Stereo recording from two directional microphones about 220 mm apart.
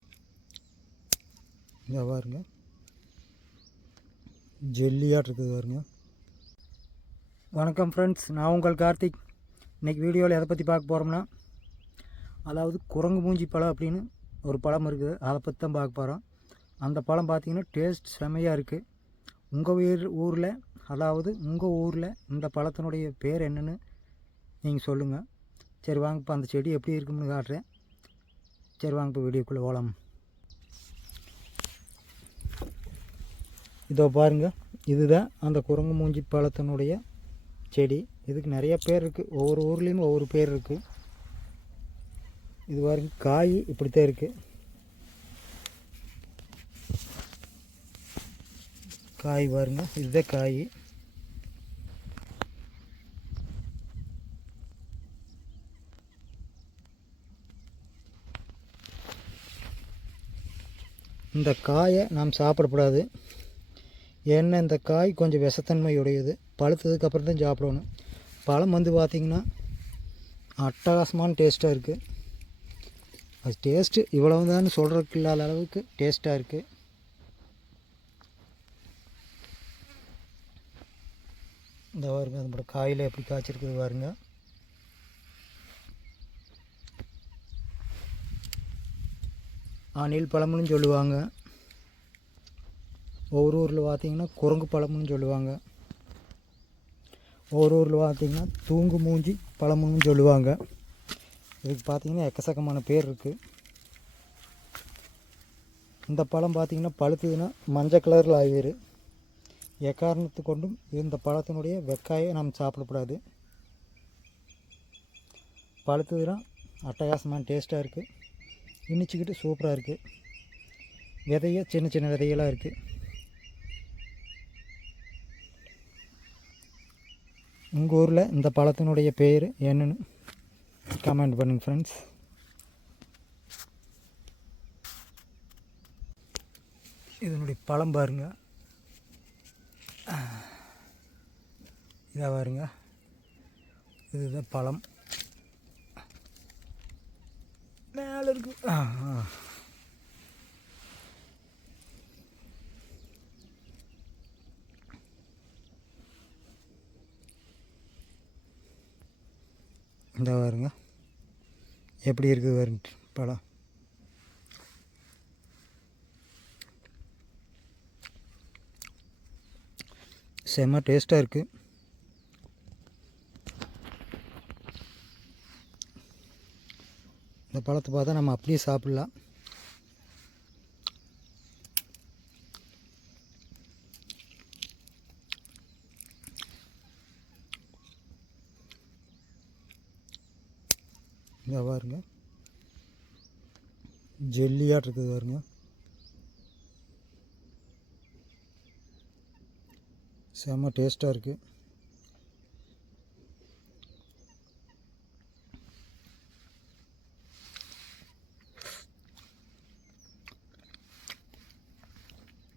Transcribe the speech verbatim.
இங்கே பாருங்க, ஜெல்லியாக இருக்குது பாருங்க. வணக்கம் ஃப்ரெண்ட்ஸ், நான் உங்கள் கார்த்திக். இன்றைக்கி வீடியோவில் எதை பற்றி பார்க்க போகிறோம்னா, அதாவது குரங்கு மூஞ்சி பழம் அப்படின்னு ஒரு பழம் இருக்குது, அதை பற்றி தான் பார்க்க போகிறோம். அந்த பழம் பார்த்திங்கன்னா டேஸ்ட் செமையாக இருக்குது. உங்கள் ஊர் ஊரில் அதாவது உங்கள் ஊரில் இந்த பழத்தினுடைய பேர் என்னென்னு நீங்கள் சொல்லுங்கள். சரி வாங்க, இப்போ அந்த செடி எப்படி இருக்குன்னு காட்டுறேன். சரி வாங்க, இப்போ வீடியோக்குள்ளே போகலாம். இதோ பாருங்கள், இதுதான் அந்த குரங்கு மூஞ்சி பழத்தினுடைய செடி. இதுக்கு நிறைய பேர் இருக்குது, ஒவ்வொரு ஊர்லேயும் ஒவ்வொரு பேர் இருக்குது. இது பாருங்க, காய் இப்படித்தான் இருக்குது. காய் பாருங்க, இதுதான் காய். இந்த காயை நாம் சாப்பிடக்கூடாது. ஏன்னா இந்த காய் கொஞ்சம் விஷத்தன்மையுடையது. பழுத்ததுக்கப்புறம் தான் சாப்பிடணும். பழம் வந்து பார்த்திங்கன்னா அட்டகாசமான டேஸ்ட்டாக இருக்குது. அது டேஸ்ட்டு இவ்வளவு தான் சொல்கிறதுக்கு இல்லாத அளவுக்கு டேஸ்ட்டாக இருக்குது. இந்த பாருங்க, அதோட காயில் எப்படி காய்ச்சிருக்குது பாருங்க. அணில் பழம்னு சொல்லுவாங்க. ஒவ்வொரு ஊரில் பார்த்திங்கன்னா குரங்கு பழம்னு சொல்லுவாங்க. ஒவ்வொரு ஊரில் பார்த்திங்கன்னா தூங்கு மூஞ்சி பழம்னு சொல்லுவாங்க. இதுக்கு பார்த்திங்கன்னா எக்கச்சக்கமான பேர் இருக்குது. இந்த பழம் பார்த்திங்கன்னா பழுத்துதுன்னா மஞ்சள் கலரில் ஆகிடும். எக்காரணத்து கொண்டும் இந்த பழத்தினுடைய வெக்காயை நாம் சாப்பிடக்கூடாது. பழுத்துதுன்னா அட்டகாசமான டேஸ்ட்டாக இருக்குது. இனிச்சிக்கிட்டு சூப்பராக இருக்குது. விதைய சின்ன சின்ன விதையெல்லாம் இருக்குது. உங்கள் ஊரில் இந்த பழத்தினுடைய பேர் என்னன்னு கமெண்ட் பண்ணுங்கள் ஃப்ரெண்ட்ஸ். இதனுடைய பழம் பாருங்க, இதாக பாருங்க, இதுதான் பழம். மேலே இருக்கு. இந்த பாருங்க எப்படி இருக்குது பாருங்க பழம். செம்ம டேஸ்ட்டாக இருக்குது. இந்த பழத்தை பார்த்தா நம்ம அப்படியே சாப்பிட்லாம். இங்கே பாருங்க, ஜெல்லியாக இருக்குது பாருங்க. செம்ம டேஸ்ட்டாக இருக்குது.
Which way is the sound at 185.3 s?
5° left (ahead or behind).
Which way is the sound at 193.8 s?
15° right (ahead or behind).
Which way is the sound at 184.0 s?
25° left (ahead or behind).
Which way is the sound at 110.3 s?
Centre (ahead or behind).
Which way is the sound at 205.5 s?
20° right (ahead or behind).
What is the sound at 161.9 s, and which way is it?
Speech, 5° left (ahead or behind).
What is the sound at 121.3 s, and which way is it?
Speech, centre (ahead or behind).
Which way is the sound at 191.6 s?
15° right (ahead or behind).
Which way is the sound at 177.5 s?
Centre (ahead or behind).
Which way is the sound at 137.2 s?
5° left (ahead or behind).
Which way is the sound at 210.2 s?
5° left (ahead or behind).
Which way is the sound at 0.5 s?
20° left (ahead or behind).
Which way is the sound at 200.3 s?
15° right (ahead or behind).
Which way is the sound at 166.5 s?
5° left (ahead or behind).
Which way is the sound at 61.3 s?
10° left (ahead or behind).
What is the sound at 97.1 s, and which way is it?
Speech, 5° left (ahead or behind).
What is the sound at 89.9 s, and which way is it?
Speech, centre (ahead or behind).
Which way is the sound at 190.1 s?
20° left (ahead or behind).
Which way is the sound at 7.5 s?
10° left (ahead or behind).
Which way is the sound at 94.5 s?
5° right (ahead or behind).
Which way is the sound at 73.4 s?
20° left (ahead or behind).